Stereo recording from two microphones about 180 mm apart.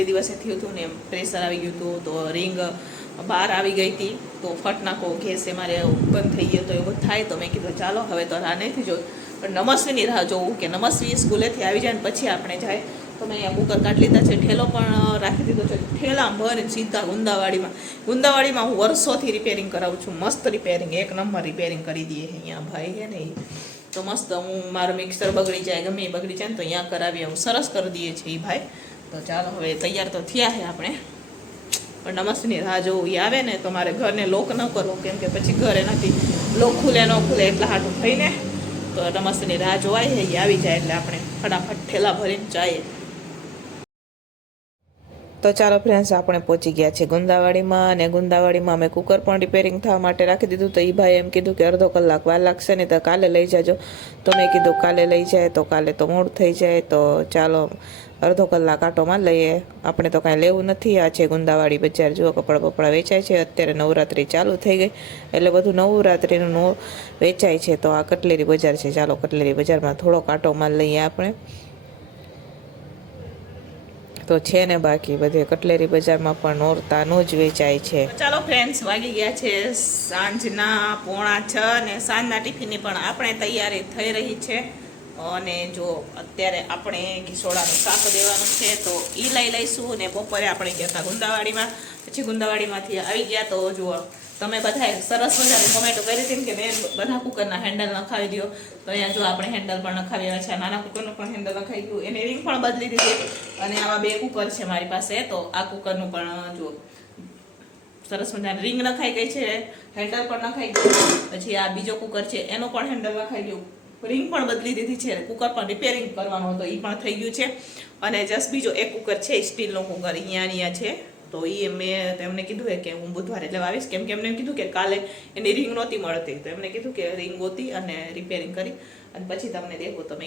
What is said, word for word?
દિવસે થયું હતું ને પ્રેશર આવી ગયું હતું, તો રિંગ બહાર આવી ગઈ હતી, તો ફટનાકો ગેસ એ મારે બંધ થઈ ગયો. તો એવું થાય તો મેં કીધું ચાલો હવે તો રાહ નથી જોઈ, પણ નમસ્વીની રાહ જોવું કે નમસ્વી સ્કૂલેથી આવી જાય ને પછી આપણે જાય. તો મેં અહીંયા કુકર કાઢી લીધા છે, ઠેલો પણ રાખી દીધો છે. ઠેલા ભરીને સીધા ગુંદાવાડીમાં ગુંદાવાડીમાં હું વર્ષોથી રિપેરિંગ કરાવું છું, મસ્ત રિપેરિંગ, એક નંબર રિપેરિંગ કરી દઈએ અહીંયા ભાઈ હે ને. તો મસ્ત હું મારું મિક્સર બગડી જાય, ગમે એ બગડી જાય ને તો અહીંયા કરાવી આવું, સરસ કરી દઈએ છીએ એ ભાઈ. તો ચાલો હવે તૈયાર તો થયા છે આપણે, પણ નમસ્તીની રાહ જોવું. એ આવે ને તો મારે ઘરને લોક ન કરવો, કેમ કે પછી ઘરે નથી લોક ખુલે ન ખુલે એટલા હાટું થઈને. તો નમસ્તીની રાહ જોવાય છે, એ આવી જાય એટલે આપણે ફટાફટ ઠેલા ભરીને જઈએ. તો ચાલો ફ્રેન્ડ્સ, આપણે પહોંચી ગયા છે ગુંદાવાડીમાં, અને ગુંદાવાડીમાં અમે કુકર પણ રિપેરિંગ થવા માટે રાખી દીધું. તો એ ભાઈ એમ કીધું કે અડધો કલાક વાર લાગશે ને તો કાલે લઈ જાજો. તો મેં કીધું કાલે લઈ જાય તો કાલે તો મોડું થઈ જાય, તો ચાલો અડધો કલાક આટોમાં લઈએ. આપણે તો કાંઈ લેવું નથી. આ છે ગુંદાવાડી બજાર, જુઓ કપડાં બપડા વેચાય છે. અત્યારે નવરાત્રિ ચાલુ થઈ ગઈ એટલે બધું નવરાત્રિનું નો વેચાય છે. તો આ કટલેરી બજાર છે, ચાલો કટલેરી બજારમાં થોડોક આટોમાં લઈએ આપણે. તો છે ને બાકી બધે કટલેરી બજારમાં પણ નોરતાનું જ વેચાય છે. ચાલો ફ્રેન્ડ્સ, વાગી ગયા છે સાંજના પોણા છ, અને સાંજના ટિફિનની પણ આપણે તૈયારી થઈ રહી છે. અને જો અત્યારે આપણે ઘીસોડાનું શાક દેવાનું છે તો એ લઈ લઈશું. ને બપોરે આપણે ગયા હતા ગુંદાવાડીમાં, પછી ગુંદાવાડીમાંથી આવી ગયા. તો જુઓ તમે બધાએ સરસ મજાની કોમેન્ટો કરી હતી કે મેં બધા કુકરના હેન્ડલ નખાવી દો. તો અહીંયા જો આપણે હેન્ડલ પણ નખાવ્યા છે, નાના કુકરનું પણ હેન્ડલ નખાવી ગયું, એને રિંગ પણ બદલી દીધી. અને આવા બે કુકર છે મારી પાસે, તો આ કુકરનું પણ જુઓ સરસ મજાની રિંગ નખાઈ ગઈ છે, હેન્ડલ પણ નખાઈ ગયું. પછી આ બીજો કુકર છે એનો પણ હેન્ડલ નખાઈ ગયું, રિંગ પણ બદલી દીધી છે, કુકર પણ રિપેરિંગ કરવાનો હતો એ પણ થઈ ગયું છે. અને જસ્ટ બીજો એક કુકર છે સ્ટીલનો કુકર અહીંયા અહીંયા છે. તો એ મેં તેમને કીધું કે હું બુધવારે લેવા આવીશ, કેમ કે એમને કીધું કે કાલે એની રિંગ નહોતી મળતી, તો એમને કીધું કે રિંગ ગોતી અને રિપેરિંગ કરી અને પછી તમને દેખો તમે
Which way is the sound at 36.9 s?
Centre (ahead or behind).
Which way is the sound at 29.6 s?
Centre (ahead or behind).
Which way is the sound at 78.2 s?
Centre (ahead or behind).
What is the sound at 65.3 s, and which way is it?
Speech, 65° right (ahead or behind).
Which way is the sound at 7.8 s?
5° right (ahead or behind).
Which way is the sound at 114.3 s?
Centre (ahead or behind).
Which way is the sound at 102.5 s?
Centre (ahead or behind).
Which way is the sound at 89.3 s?
Centre (ahead or behind).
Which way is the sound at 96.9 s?
5° left (ahead or behind).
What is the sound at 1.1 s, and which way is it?
A woman's voice, 5° right (ahead or behind).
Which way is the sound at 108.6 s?
Centre (ahead or behind).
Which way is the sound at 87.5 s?
5° right (ahead or behind).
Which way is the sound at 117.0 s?
Centre (ahead or behind).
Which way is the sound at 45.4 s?
60° right (ahead or behind).